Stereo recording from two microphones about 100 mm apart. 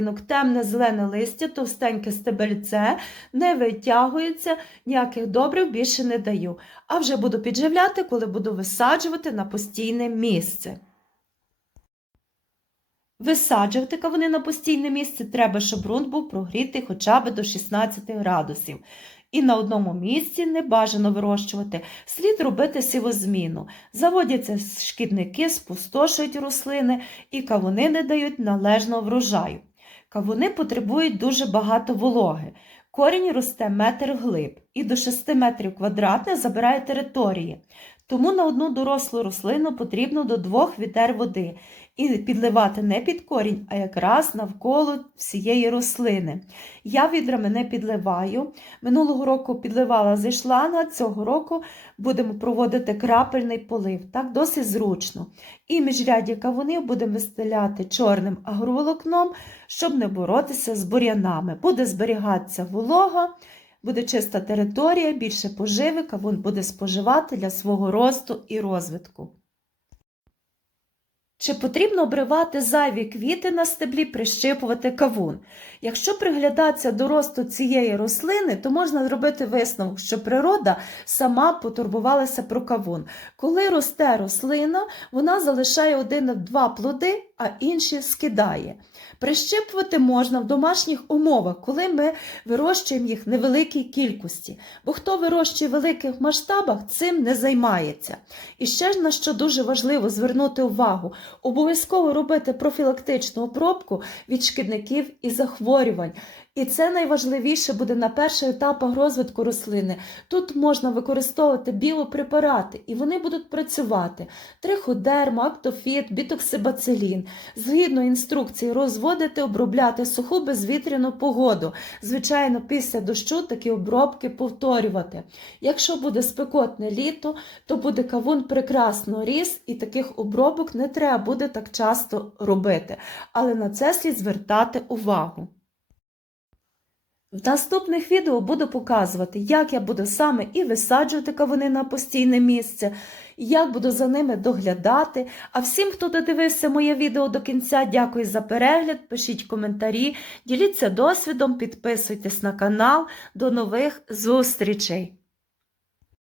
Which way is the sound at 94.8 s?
50° left (ahead or behind).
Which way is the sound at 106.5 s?
30° left (ahead or behind).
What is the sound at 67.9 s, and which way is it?
Speech, 15° left (ahead or behind).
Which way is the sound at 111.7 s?
50° left (ahead or behind).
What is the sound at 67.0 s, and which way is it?
A woman's voice, 30° left (ahead or behind).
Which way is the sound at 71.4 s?
15° left (ahead or behind).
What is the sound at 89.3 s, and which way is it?
Speech, 40° left (ahead or behind).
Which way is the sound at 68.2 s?
Centre (ahead or behind).